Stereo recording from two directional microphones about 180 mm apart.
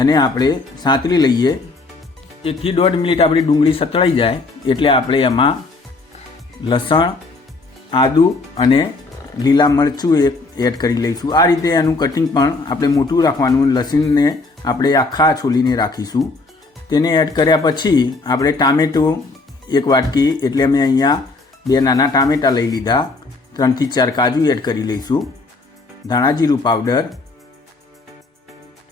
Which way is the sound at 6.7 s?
30° left (ahead or behind).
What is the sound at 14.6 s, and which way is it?
Speech, 20° left (ahead or behind).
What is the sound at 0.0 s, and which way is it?
Speech, 20° left (ahead or behind).